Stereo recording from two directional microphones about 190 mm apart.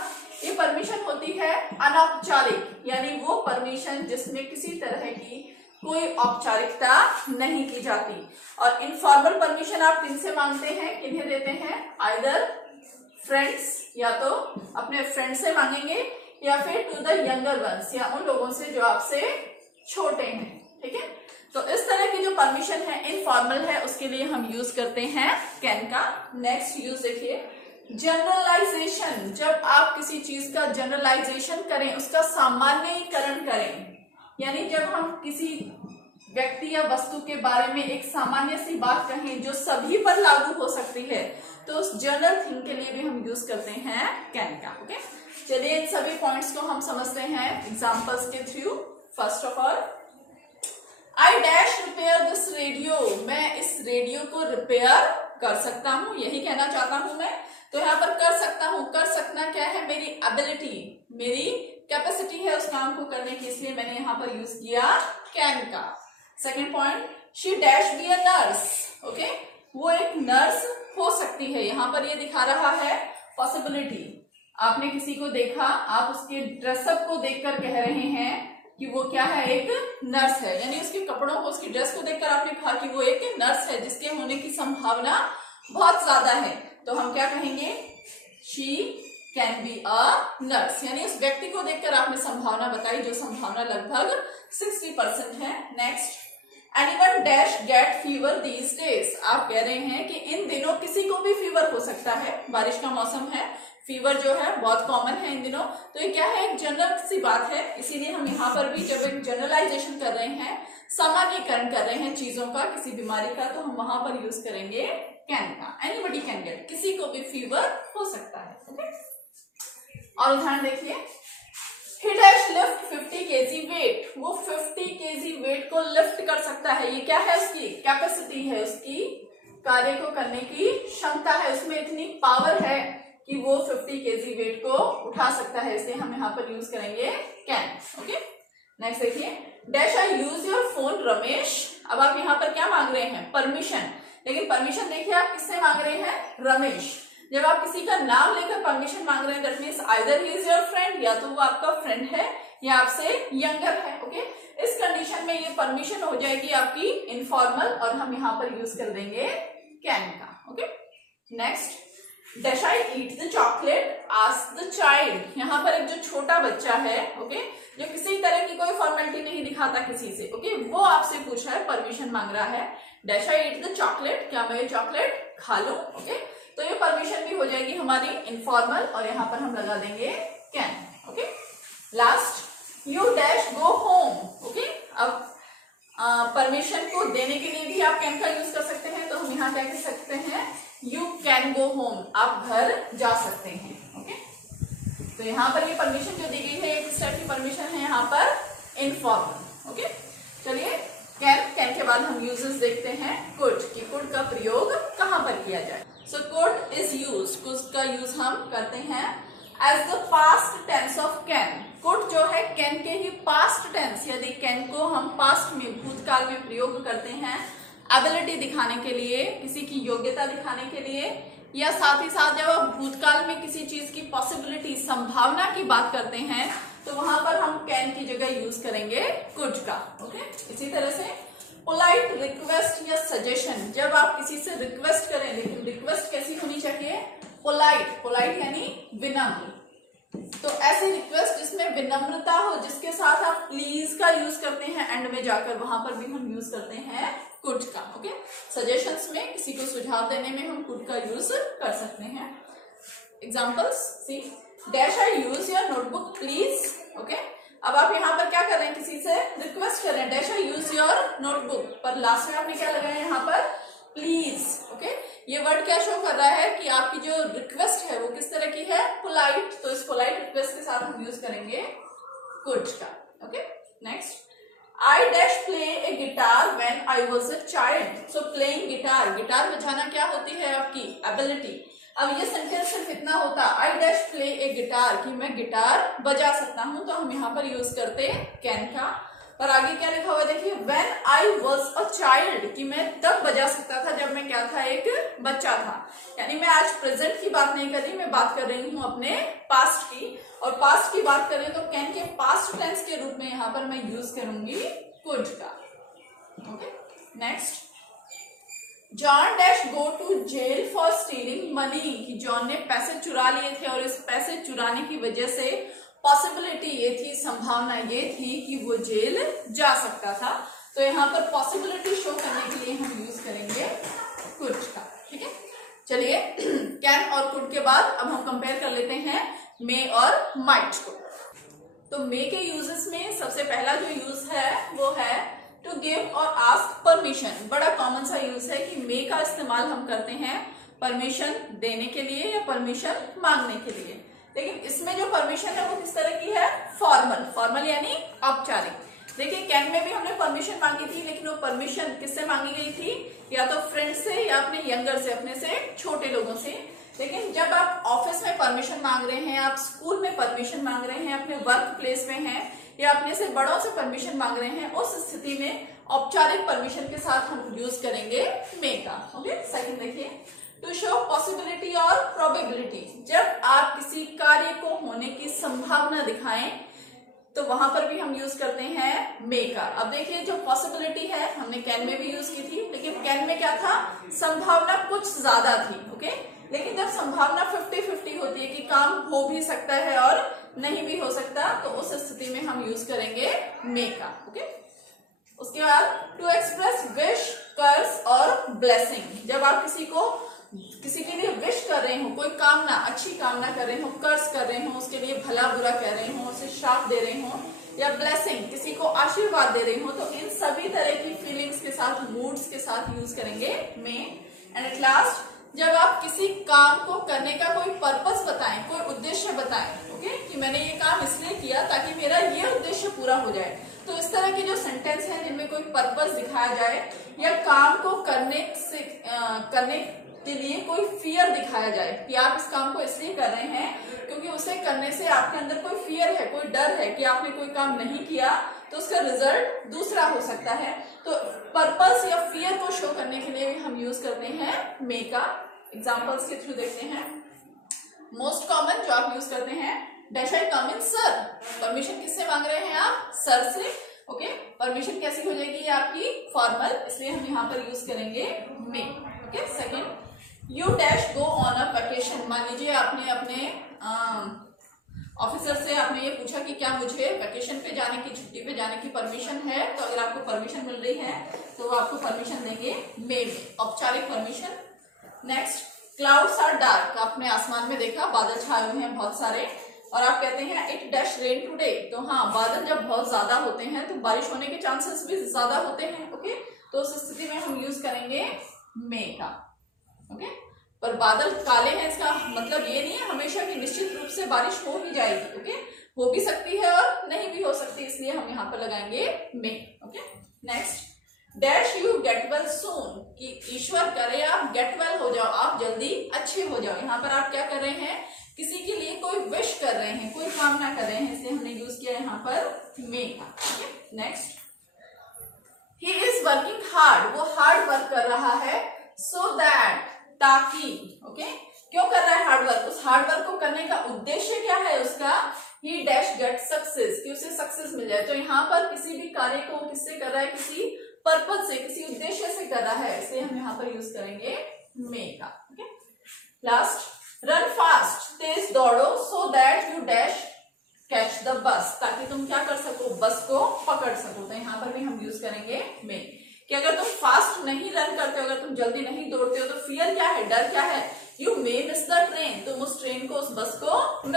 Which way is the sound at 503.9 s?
25° left (ahead or behind).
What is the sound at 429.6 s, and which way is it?
A woman's voice, 20° left (ahead or behind).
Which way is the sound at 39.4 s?
15° left (ahead or behind).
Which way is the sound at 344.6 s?
15° left (ahead or behind).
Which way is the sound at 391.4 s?
10° left (ahead or behind).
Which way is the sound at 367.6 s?
25° left (ahead or behind).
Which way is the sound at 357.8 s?
20° left (ahead or behind).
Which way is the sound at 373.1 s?
15° left (ahead or behind).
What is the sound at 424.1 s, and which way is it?
A woman's voice, 20° left (ahead or behind).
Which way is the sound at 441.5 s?
20° left (ahead or behind).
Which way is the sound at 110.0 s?
25° left (ahead or behind).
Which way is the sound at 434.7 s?
20° left (ahead or behind).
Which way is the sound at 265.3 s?
25° left (ahead or behind).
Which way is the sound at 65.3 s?
25° left (ahead or behind).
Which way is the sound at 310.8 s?
15° left (ahead or behind).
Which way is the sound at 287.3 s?
25° left (ahead or behind).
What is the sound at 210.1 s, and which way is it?
A woman's voice, 15° left (ahead or behind).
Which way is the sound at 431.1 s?
15° left (ahead or behind).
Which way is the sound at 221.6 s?
Centre (ahead or behind).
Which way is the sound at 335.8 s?
20° left (ahead or behind).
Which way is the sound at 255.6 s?
20° left (ahead or behind).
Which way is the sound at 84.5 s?
25° left (ahead or behind).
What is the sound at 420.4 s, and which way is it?
A woman's voice, 20° left (ahead or behind).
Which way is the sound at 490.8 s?
20° left (ahead or behind).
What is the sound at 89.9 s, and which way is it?
A woman's voice, 25° left (ahead or behind).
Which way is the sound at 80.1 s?
20° left (ahead or behind).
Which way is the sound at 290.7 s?
15° left (ahead or behind).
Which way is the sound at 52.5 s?
25° left (ahead or behind).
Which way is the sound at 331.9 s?
15° left (ahead or behind).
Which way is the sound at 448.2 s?
20° left (ahead or behind).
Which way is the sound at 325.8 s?
25° left (ahead or behind).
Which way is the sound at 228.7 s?
10° left (ahead or behind).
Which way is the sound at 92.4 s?
25° left (ahead or behind).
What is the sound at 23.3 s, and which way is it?
A woman's voice, 10° right (ahead or behind).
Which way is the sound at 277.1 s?
15° left (ahead or behind).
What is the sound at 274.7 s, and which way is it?
A woman's voice, 20° left (ahead or behind).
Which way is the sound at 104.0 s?
20° left (ahead or behind).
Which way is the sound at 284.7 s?
25° left (ahead or behind).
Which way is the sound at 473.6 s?
25° left (ahead or behind).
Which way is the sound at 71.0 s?
20° left (ahead or behind).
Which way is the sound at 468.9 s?
25° left (ahead or behind).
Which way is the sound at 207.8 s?
20° left (ahead or behind).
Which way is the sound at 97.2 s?
20° left (ahead or behind).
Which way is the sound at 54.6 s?
20° left (ahead or behind).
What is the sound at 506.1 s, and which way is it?
A woman's voice, 25° left (ahead or behind).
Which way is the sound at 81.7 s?
25° left (ahead or behind).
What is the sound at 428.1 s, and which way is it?
A woman's voice, 20° left (ahead or behind).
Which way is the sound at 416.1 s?
25° left (ahead or behind).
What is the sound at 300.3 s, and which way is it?
A woman's voice, 20° left (ahead or behind).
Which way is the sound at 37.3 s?
5° left (ahead or behind).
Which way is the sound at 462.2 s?
25° left (ahead or behind).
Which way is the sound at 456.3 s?
20° left (ahead or behind).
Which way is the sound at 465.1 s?
20° left (ahead or behind).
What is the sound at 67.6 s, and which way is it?
A woman's voice, 20° left (ahead or behind).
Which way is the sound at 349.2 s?
10° left (ahead or behind).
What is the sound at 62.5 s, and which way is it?
A woman's voice, 25° left (ahead or behind).